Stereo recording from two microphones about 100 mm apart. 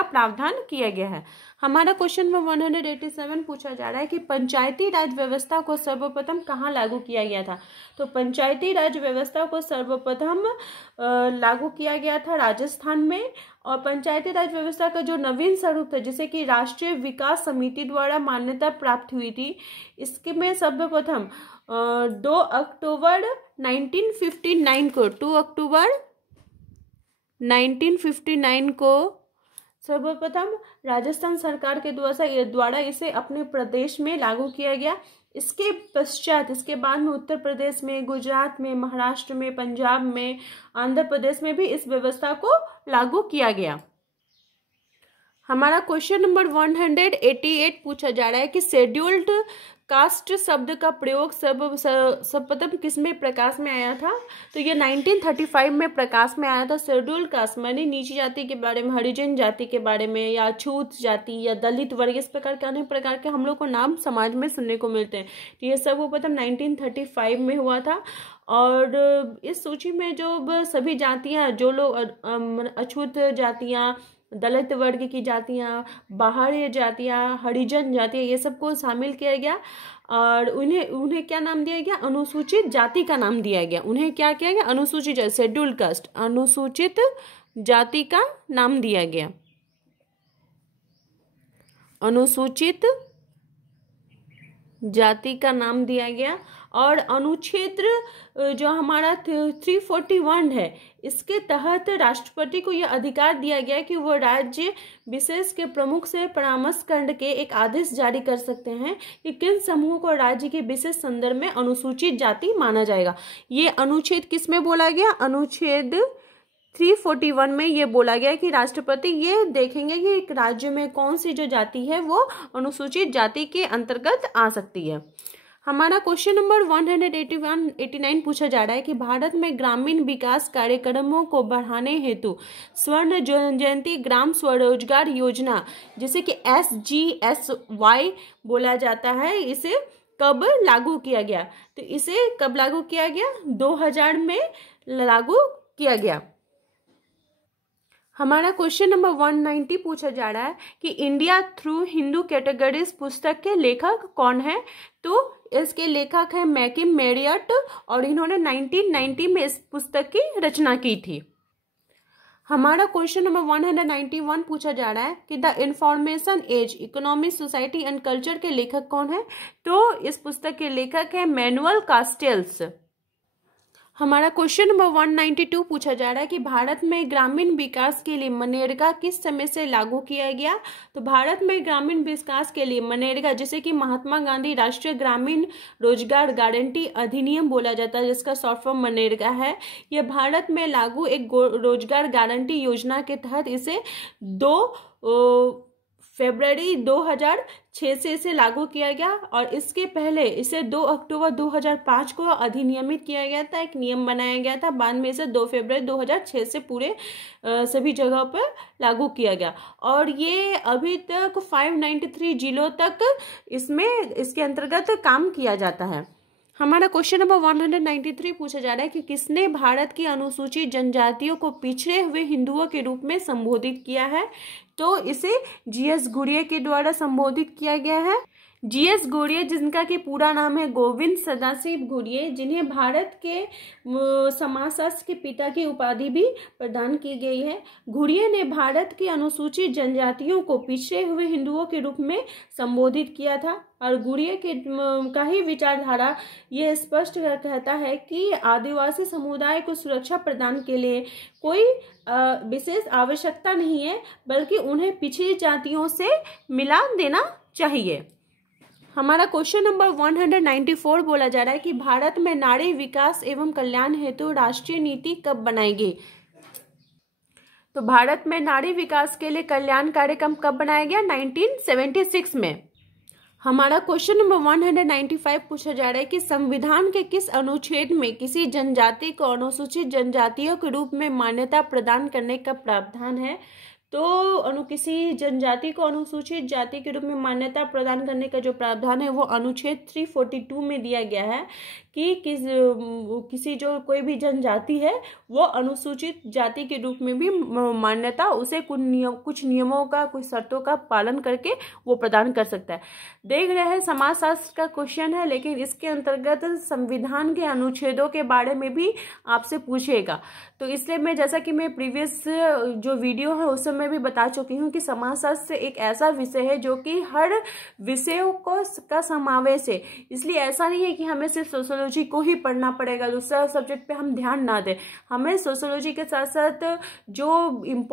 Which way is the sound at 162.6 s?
50° right (ahead or behind).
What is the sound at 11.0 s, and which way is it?
A woman's voice, 50° right (ahead or behind).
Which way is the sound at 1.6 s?
65° right (ahead or behind).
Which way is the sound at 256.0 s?
15° right (ahead or behind).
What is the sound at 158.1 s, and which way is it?
A woman's voice, 25° right (ahead or behind).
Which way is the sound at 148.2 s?
50° right (ahead or behind).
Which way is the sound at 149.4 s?
35° right (ahead or behind).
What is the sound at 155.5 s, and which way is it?
A woman's voice, 50° right (ahead or behind).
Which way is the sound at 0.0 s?
15° right (ahead or behind).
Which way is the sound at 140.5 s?
80° right.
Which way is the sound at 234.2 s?
55° right (ahead or behind).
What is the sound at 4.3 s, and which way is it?
A woman's voice, 40° right (ahead or behind).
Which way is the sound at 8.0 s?
55° right (ahead or behind).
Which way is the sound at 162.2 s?
30° right (ahead or behind).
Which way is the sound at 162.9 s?
80° right.